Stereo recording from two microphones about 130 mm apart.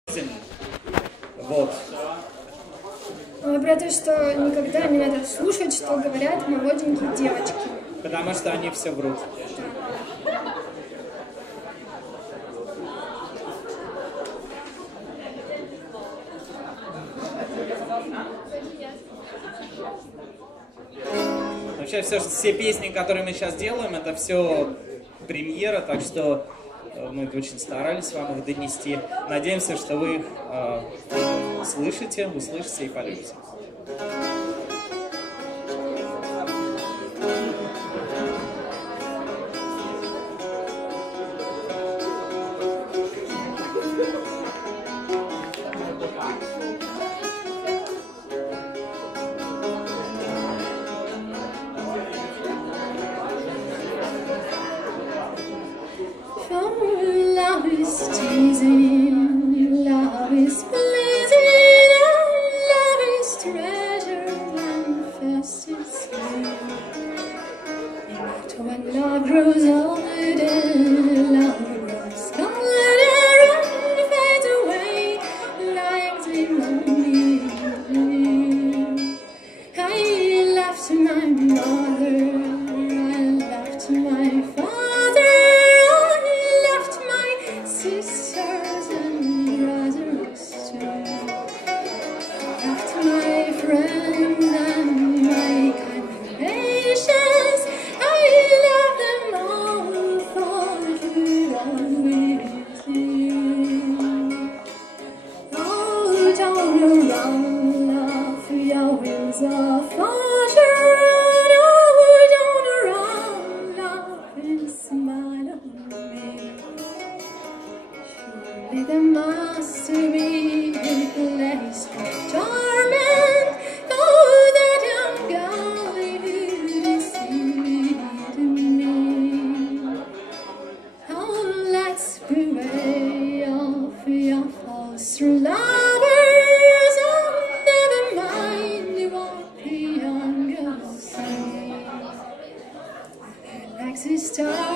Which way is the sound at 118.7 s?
10° right (ahead or behind).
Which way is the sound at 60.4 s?
5° right (ahead or behind).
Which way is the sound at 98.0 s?
5° right (ahead or behind).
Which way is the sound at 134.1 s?
5° right (ahead or behind).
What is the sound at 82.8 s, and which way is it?
Music, 5° right (ahead or behind).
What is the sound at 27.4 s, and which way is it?
Speech, 5° right (ahead or behind).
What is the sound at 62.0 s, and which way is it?
Female singing, 5° right (ahead or behind).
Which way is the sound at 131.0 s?
5° right (ahead or behind).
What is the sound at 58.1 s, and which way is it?
Music, 5° right (ahead or behind).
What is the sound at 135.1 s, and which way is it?
Female singing, 5° right (ahead or behind).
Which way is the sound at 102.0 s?
15° right (ahead or behind).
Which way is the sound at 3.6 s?
5° right (ahead or behind).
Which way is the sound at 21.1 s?
15° right (ahead or behind).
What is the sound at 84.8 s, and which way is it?
Music, 5° right (ahead or behind).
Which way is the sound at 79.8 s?
5° right (ahead or behind).